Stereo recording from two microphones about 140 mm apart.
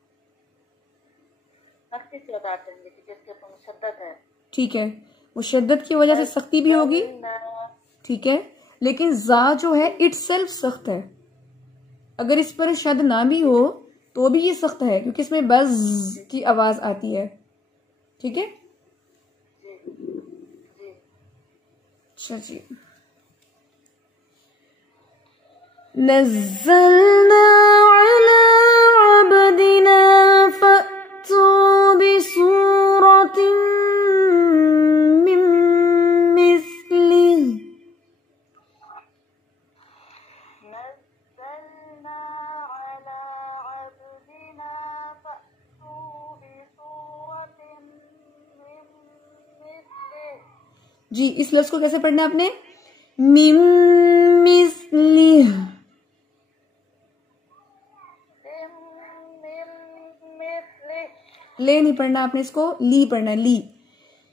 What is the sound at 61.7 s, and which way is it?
A woman's voice, 25° left (ahead or behind).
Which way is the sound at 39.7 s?
45° left (ahead or behind).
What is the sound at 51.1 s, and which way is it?
Speech, 30° left (ahead or behind).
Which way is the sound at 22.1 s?
30° left (ahead or behind).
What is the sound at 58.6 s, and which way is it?
Child singing, 45° left (ahead or behind).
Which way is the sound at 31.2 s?
30° left (ahead or behind).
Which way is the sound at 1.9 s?
45° left (ahead or behind).